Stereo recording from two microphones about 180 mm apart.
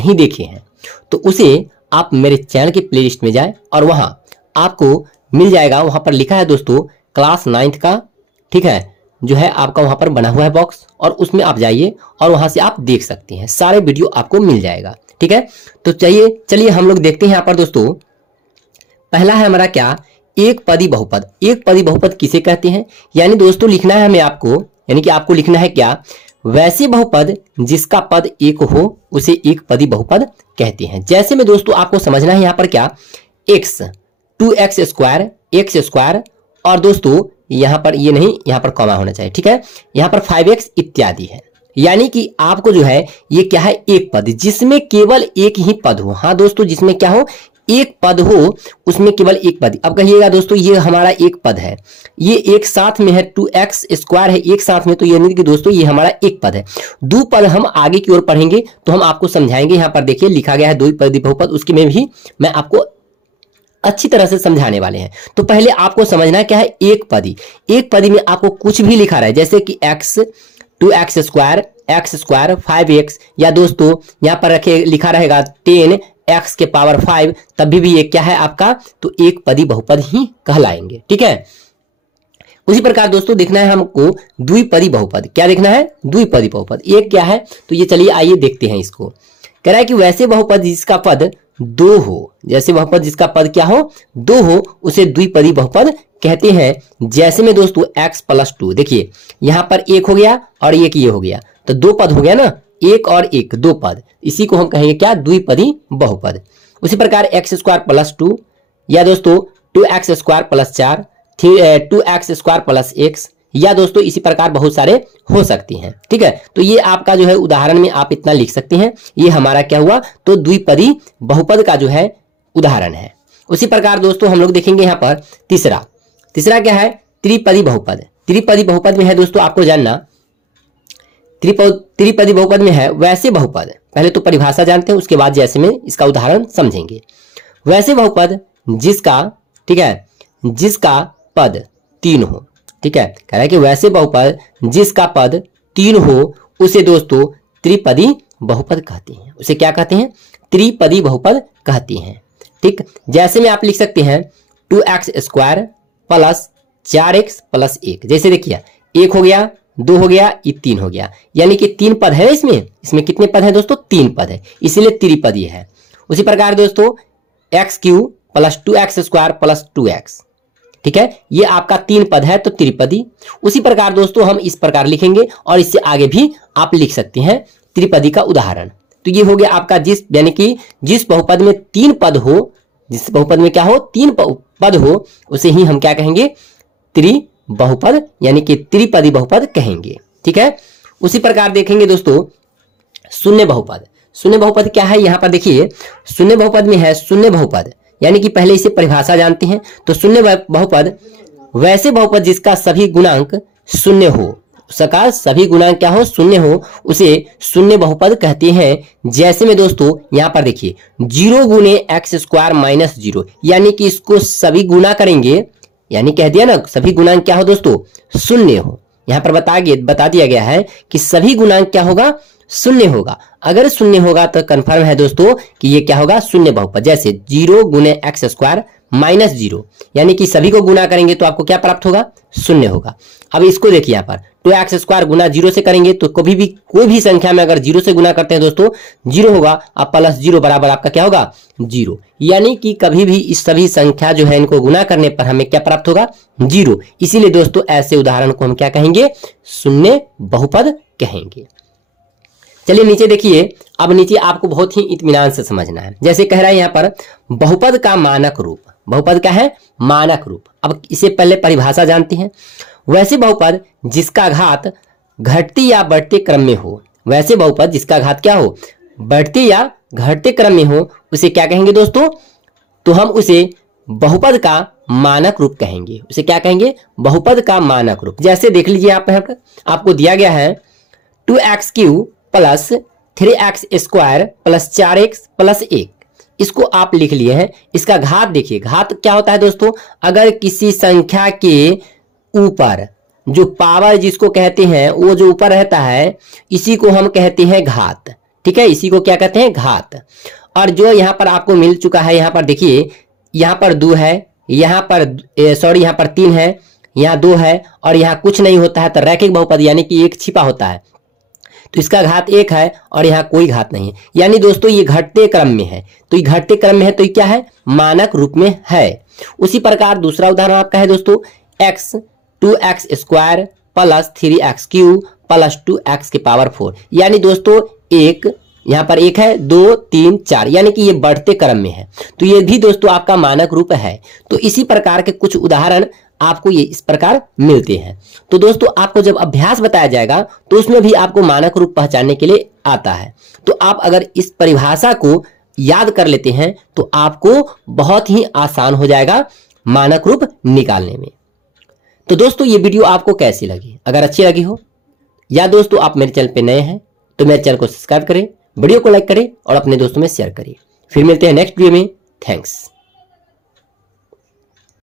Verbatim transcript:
नहीं देखे हैं तो उसे आप मेरे चैनल के प्लेलिस्ट में जाएं और वहां आपको मिल जाएगा। वहां पर लिखा है दोस्तों क्लास नाइन्थ का, ठीक है, जो है आपका वहां पर बना हुआ है बॉक्स, और उसमें आप जाइए और वहां से आप देख सकते हैं, सारे वीडियो आपको मिल जाएगा, ठीक है। तो चलिए चलिए हम लोग देखते हैं यहाँ पर दोस्तों। पहला है हमारा क्या, एक पदी बहुपद। एक पदी बहुपद किसे कहते हैं, यानी दोस्तों लिखना है हमें आपको, यानी कि आपको लिखना है क्या, वैसे बहुपद जिसका पद एक हो उसे एक पदी बहुपद कहते हैं। जैसे में दोस्तों आपको समझना है यहाँ पर क्या, x to x square x square, और दोस्तों यहाँ पर ये नहीं, यहाँ पर कॉमा होना चाहिए, ठीक है, यहाँ पर फाइव एक्स इत्यादि है। यानी कि आपको जो है ये क्या है, एक पद जिसमें केवल एक ही पद हो। हाँ दोस्तों, जिसमें क्या हो, एक पद हो, उसमें केवल एक पद। अब कहिएगा दोस्तों ये हमारा एक पद है, ये एक साथ में है, टू एक्स स्क्वायर है एक साथ में, तो यानी कि दोस्तों ये हमारा एक पद है। दो पद हम आगे की ओर पढ़ेंगे तो हम आपको समझाएंगे। यहाँ पर देखिए लिखा गया है दो पदी बहुपद, उसके में भी मैं आपको अच्छी तरह से समझाने वाले हैं। तो पहले आपको समझना क्या है, एक पदी। एक पदी में आपको कुछ भी लिखा रहा है, जैसे कि x to x square x square five x, या दोस्तों यहाँ पर रखे लिखा रहेगा टेन एक्स के पावर फाइव, तभी भी ये क्या है आपका, तो एक पदी बहुपद ही कहलाएंगे, ठीक है। उसी प्रकार दोस्तों देखना है हमको द्विपदी बहुपद। क्या देखना है, द्विपदी बहुपद। एक क्या है, तो ये चलिए आइए देखते हैं इसको। कह रहा है कि वैसे बहुपद जिसका पद दो हो, जैसे बहुपद जिसका पद क्या हो, दो हो, उसे द्विपदी बहुपद कहते हैं। जैसे में दोस्तों x प्लस टू, देखिए यहां पर एक हो गया और एक ये हो गया, तो दो पद हो गया ना, एक और एक, दो पद, इसी को हम कहेंगे क्या, द्विपदी बहुपद। उसी प्रकार एक्स स्क्वायर प्लस टू, या दोस्तों टू एक्स स्क्वायर प्लस चार, to x square plus x, या दोस्तों इसी प्रकार बहुत सारे हो सकती हैं, ठीक है। तो ये आपका जो है उदाहरण में आप इतना लिख सकते हैं, ये हमारा क्या हुआ, तो द्विपदी बहुपद का जो है उदाहरण है। उसी प्रकार दोस्तों हम लोग देखेंगे यहाँ पर तीसरा तीसरा क्या है, त्रिपदी बहुपद। त्रिपदी बहुपद में है दोस्तों आपको जानना, त्रिपदी बहुपद में है वैसे बहुपद, पहले तो परिभाषा जानते हैं उसके बाद जैसे में इसका उदाहरण समझेंगे। वैसे बहुपद जिसका, ठीक है, जिसका पद तीन हो, ठीक है, कह रहा है कि वैसे बहुपद जिसका पद तीन हो उसे दोस्तों त्रिपदी बहुपद कहते हैं। उसे क्या कहते हैं, त्रिपदी बहुपद कहते हैं, ठीक। जैसे में आप लिख सकते हैं टू एक्स स्क्वायर प्लस चार एक्स प्लस एक, जैसे देखिए एक हो गया, दो हो गया, ये तीन हो गया, यानी कि तीन पद है इसमें। इसमें कितने पद है दोस्तों, तीन पद है, इसीलिए त्रिपदी है। उसी प्रकार दोस्तों x Q plus two x square plus two x, ठीक है, ये आपका तीन पद है तो त्रिपदी। उसी प्रकार दोस्तों हम इस प्रकार लिखेंगे और इससे आगे भी आप लिख सकते हैं त्रिपदी का उदाहरण। तो ये हो गया आपका जिस, यानी कि जिस बहुपद में तीन पद हो, जिस बहुपद में क्या हो, तीन पद हो, उसे ही हम क्या कहेंगे, त्रि बहुपद, यानी कि त्रिपदी बहुपद कहेंगे, ठीक है। उसी प्रकार देखेंगे दोस्तों शून्य बहुपद। शून्य बहुपद क्या है, यहाँ पर देखिए शून्य बहुपद में है शून्य बहुपद, यानी कि पहले इसे परिभाषा जानते हैं। तो शून्य बहुपद वैसे बहुपद जिसका सभी गुणांक शून्य हो, उसका सभी गुणांक क्या हो, शून्य हो, उसे शून्य बहुपद कहते हैं। जैसे में दोस्तों यहाँ पर देखिए जीरो गुने एक्स स्क्वायर माइनस जीरो, यानी कि इसको सभी गुना करेंगे, यानी कह दिया ना सभी गुणांक क्या हो दोस्तों, शून्य हो। यहाँ पर बता बता दिया गया है कि सभी गुणांक क्या होगा, शून्य होगा। अगर शून्य होगा तो कंफर्म है दोस्तों कि ये क्या होगा, शून्य बहुपद। जैसे जीरो गुने एक्स स्क्वायर माइनस जीरो, यानी कि सभी को गुना करेंगे तो आपको क्या प्राप्त होगा, शून्य होगा। अब इसको देखिए यहाँ पर to x square Guna zero से करेंगे तो कभी भी कोई भी संख्या में अगर जीरो से गुना करते हैं दोस्तों जीरो होगा, अब प्लस जीरो बराबर आपका क्या होगा, जीरो। यानी कि कभी भी इस सभी संख्या जो है इनको गुना करने पर हमें क्या प्राप्त होगा, जीरो। इसीलिए दोस्तों ऐसे उदाहरण को हम क्या कहेंगे, शून्य बहुपद कहेंगे। चलिए नीचे देखिए, अब नीचे आपको बहुत ही इत्मीनान से समझना है। जैसे कह रहा है यहाँ पर बहुपद का मानक रूप, बहुपद का है मानक रूप। अब इसे पहले परिभाषा जानते हैं। वैसे बहुपद जिसका घात घटते या बढ़ते क्रम में हो, वैसे बहुपद जिसका घात क्या हो, बढ़ते या घटते क्रम में हो, उसे क्या कहेंगे दोस्तों, तो हम उसे बहुपद का मानक रूप कहेंगे। उसे क्या कहेंगे, बहुपद का मानक रूप। जैसे देख लीजिए आप आपको दिया गया है to x Q plus three x square plus चार एक्स प्लस एक, इसको आप लिख लिए हैं। इसका घात देखिए, घात क्या होता है दोस्तों, अगर किसी संख्या के ऊपर जो पावर जिसको कहते हैं वो जो ऊपर रहता है इसी को हम कहते हैं घात। ठीक है, इसी को क्या कहते हैं, घात। और जो यहाँ पर आपको मिल चुका है, यहाँ पर देखिए यहाँ पर दो है, यहाँ पर सॉरी यहाँ पर तीन है, यहाँ दो है और यहाँ कुछ नहीं होता है तो रैखिक बहुपद यानी कि एक छिपा होता है, तो इसका घात एक है और यहाँ कोई घात नहीं है। यानी दोस्तों ये घटते क्रम में है, तो ये घटते क्रम में है तो ये क्या है, मानक रूप में है। उसी प्रकार दूसरा उदाहरण आपका है दोस्तों x to x square plus three x Q plus two x के पावर फोर, यानी दोस्तों एक यहाँ पर एक है, दो तीन चार, यानी कि ये बढ़ते क्रम में है, तो ये भी दोस्तों आपका मानक रूप है। तो इसी प्रकार के कुछ उदाहरण आपको ये इस प्रकार मिलते हैं। तो दोस्तों आपको जब अभ्यास बताया जाएगा तो उसमें भी आपको मानक रूप पहचानने के लिए आता है। तो आप अगर इस परिभाषा को याद कर लेते हैं तो आपको बहुत ही आसान हो जाएगा मानक रूप निकालने में। तो दोस्तों ये वीडियो आपको कैसी लगी, अगर अच्छी लगी हो या दोस्तों आप मेरे चैनल पे नए हैं तो मेरे चैनल को सब्सक्राइब करें, वीडियो को लाइक करें और अपने दोस्तों में शेयर करें। फिर मिलते हैं नेक्स्ट वीडियो में। थैंक्स।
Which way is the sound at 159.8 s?
45° right (ahead or behind).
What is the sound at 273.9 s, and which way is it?
A woman's voice, 45° right (ahead or behind).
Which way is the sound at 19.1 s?
50° right (ahead or behind).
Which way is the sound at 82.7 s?
50° right (ahead or behind).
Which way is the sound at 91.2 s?
40° right (ahead or behind).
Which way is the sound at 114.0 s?
40° right (ahead or behind).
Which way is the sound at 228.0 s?
45° right (ahead or behind).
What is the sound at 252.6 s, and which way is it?
Speech, 45° right (ahead or behind).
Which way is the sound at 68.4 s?
50° right (ahead or behind).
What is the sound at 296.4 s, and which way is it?
Speech, 45° right (ahead or behind).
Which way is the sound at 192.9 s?
40° right (ahead or behind).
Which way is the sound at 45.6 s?
40° right (ahead or behind).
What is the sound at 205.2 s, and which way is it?
Speech, 30° right (ahead or behind).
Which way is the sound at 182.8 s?
40° right (ahead or behind).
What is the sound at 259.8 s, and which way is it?
Speech, 30° right (ahead or behind).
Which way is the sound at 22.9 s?
45° right (ahead or behind).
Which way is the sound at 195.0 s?
55° right (ahead or behind).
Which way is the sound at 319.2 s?
40° right (ahead or behind).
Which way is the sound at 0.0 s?
35° right (ahead or behind).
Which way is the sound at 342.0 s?
35° right (ahead or behind).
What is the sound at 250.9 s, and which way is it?
Speech, 35° right (ahead or behind).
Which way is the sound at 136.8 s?
40° right (ahead or behind).